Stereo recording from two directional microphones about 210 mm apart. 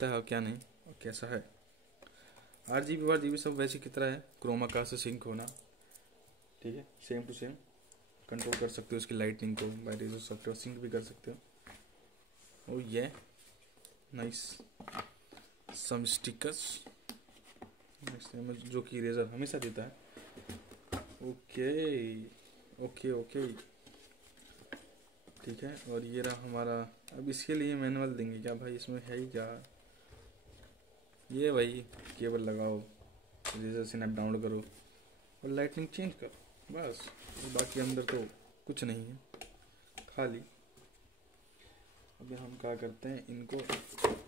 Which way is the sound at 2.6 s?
55° right (ahead or behind).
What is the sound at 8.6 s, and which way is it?
Speech, 45° right (ahead or behind).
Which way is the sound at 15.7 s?
55° right (ahead or behind).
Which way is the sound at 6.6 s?
40° right (ahead or behind).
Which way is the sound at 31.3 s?
50° right (ahead or behind).